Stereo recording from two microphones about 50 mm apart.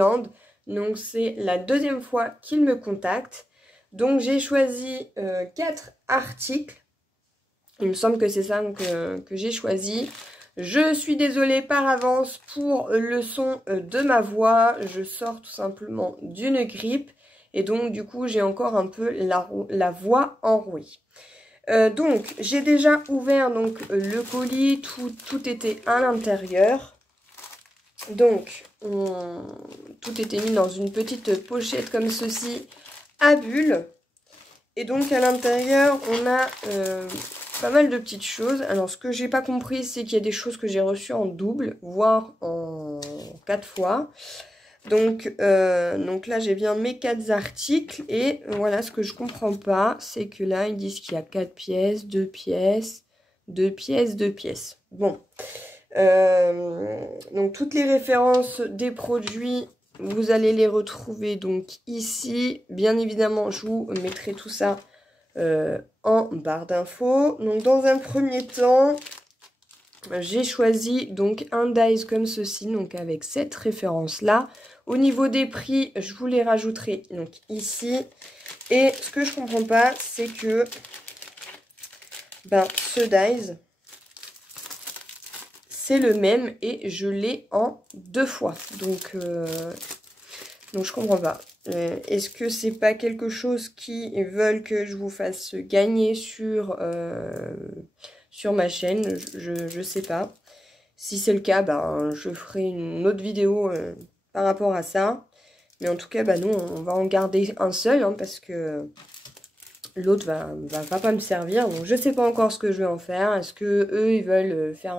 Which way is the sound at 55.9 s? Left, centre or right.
Right.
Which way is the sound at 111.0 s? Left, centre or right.
Right.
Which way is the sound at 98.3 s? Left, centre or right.
Centre.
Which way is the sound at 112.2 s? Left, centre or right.
Centre.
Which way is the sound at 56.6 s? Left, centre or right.
Right.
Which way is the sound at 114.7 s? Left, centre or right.
Right.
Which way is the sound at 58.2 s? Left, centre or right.
Right.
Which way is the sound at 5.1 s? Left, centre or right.
Right.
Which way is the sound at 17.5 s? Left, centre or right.
Right.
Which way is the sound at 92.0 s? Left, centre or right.
Centre.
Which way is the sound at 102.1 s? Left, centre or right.
Centre.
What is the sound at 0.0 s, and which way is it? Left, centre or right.
Speech, right.